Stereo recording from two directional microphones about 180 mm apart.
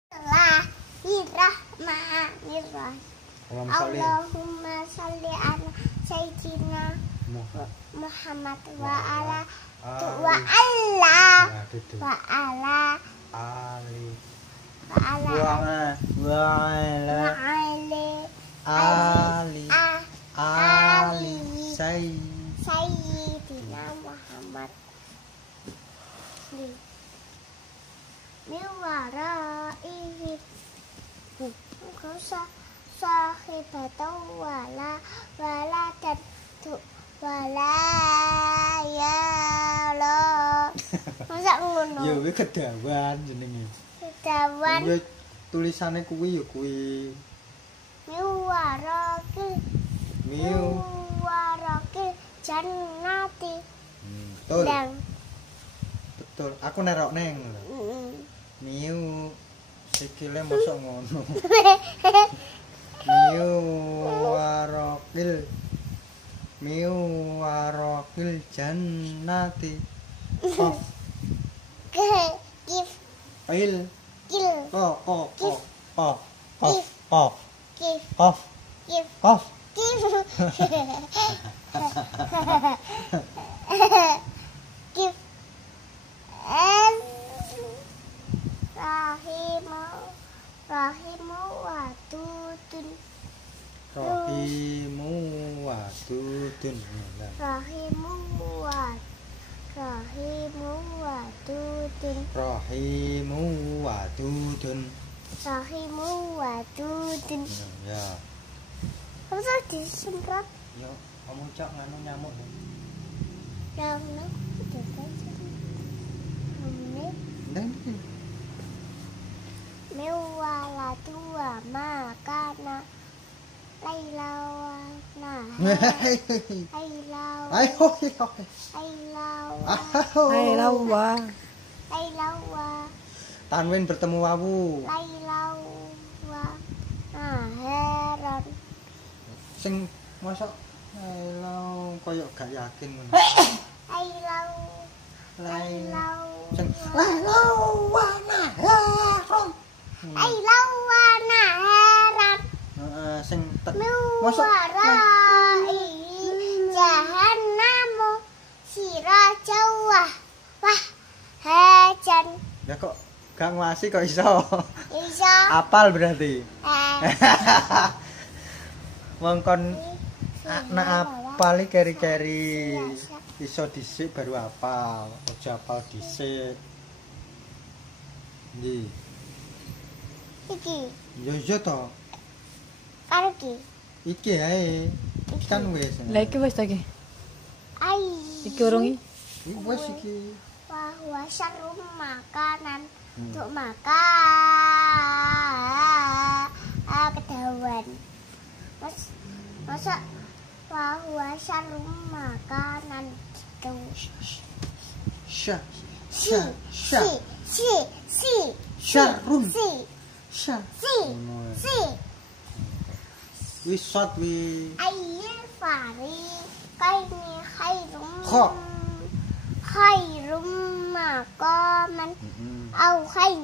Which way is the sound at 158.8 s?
5° left (ahead or behind).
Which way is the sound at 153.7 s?
20° left (ahead or behind).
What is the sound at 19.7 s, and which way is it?
Child singing, 20° left (ahead or behind).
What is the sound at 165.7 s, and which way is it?
Speech, 5° left (ahead or behind).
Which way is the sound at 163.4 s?
5° left (ahead or behind).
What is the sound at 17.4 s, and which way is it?
Child singing, 15° left (ahead or behind).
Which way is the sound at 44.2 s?
10° left (ahead or behind).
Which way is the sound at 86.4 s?
10° left (ahead or behind).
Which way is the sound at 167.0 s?
10° left (ahead or behind).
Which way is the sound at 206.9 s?
30° left (ahead or behind).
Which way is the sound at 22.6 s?
20° left (ahead or behind).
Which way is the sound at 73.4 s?
30° left (ahead or behind).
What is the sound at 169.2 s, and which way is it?
Speech, 5° left (ahead or behind).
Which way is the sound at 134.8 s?
15° left (ahead or behind).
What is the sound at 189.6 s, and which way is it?
Speech, 30° left (ahead or behind).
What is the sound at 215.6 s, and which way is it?
A child's voice, 10° left (ahead or behind).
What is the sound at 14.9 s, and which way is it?
Speech, 10° left (ahead or behind).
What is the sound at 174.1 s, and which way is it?
Speech, 20° left (ahead or behind).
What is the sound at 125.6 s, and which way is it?
Speech, 25° left (ahead or behind).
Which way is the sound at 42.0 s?
30° left (ahead or behind).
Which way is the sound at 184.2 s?
25° left (ahead or behind).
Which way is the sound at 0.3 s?
20° left (ahead or behind).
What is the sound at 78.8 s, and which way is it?
Speech, 30° left (ahead or behind).